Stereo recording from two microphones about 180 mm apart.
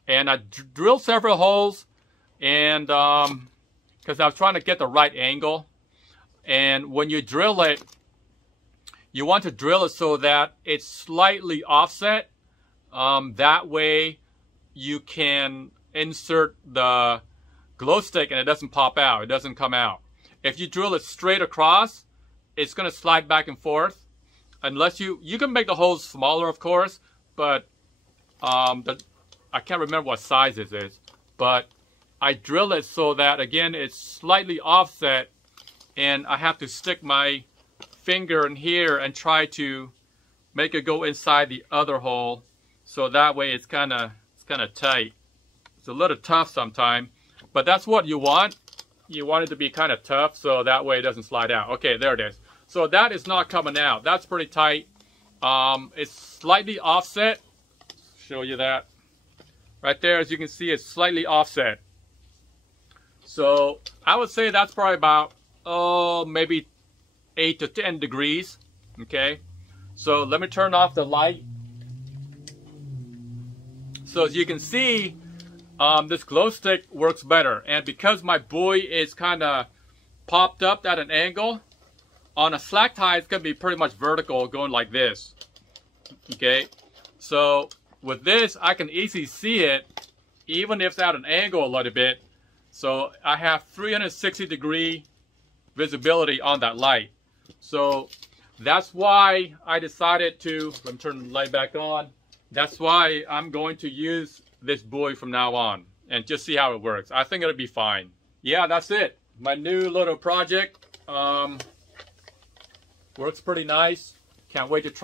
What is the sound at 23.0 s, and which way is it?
Speech, 5° right (ahead or behind).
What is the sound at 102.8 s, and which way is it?
Speech, 5° right (ahead or behind).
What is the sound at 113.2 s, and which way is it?
Speech, 15° right (ahead or behind).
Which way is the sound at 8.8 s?
5° right (ahead or behind).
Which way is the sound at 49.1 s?
10° right (ahead or behind).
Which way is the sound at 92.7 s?
5° right (ahead or behind).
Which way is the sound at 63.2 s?
10° right (ahead or behind).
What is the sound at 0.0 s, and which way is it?
Speech, 10° right (ahead or behind).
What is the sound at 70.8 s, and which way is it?
Speech, 20° left (ahead or behind).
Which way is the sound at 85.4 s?
20° right (ahead or behind).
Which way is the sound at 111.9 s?
Centre (ahead or behind).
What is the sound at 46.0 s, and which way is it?
Speech, centre (ahead or behind).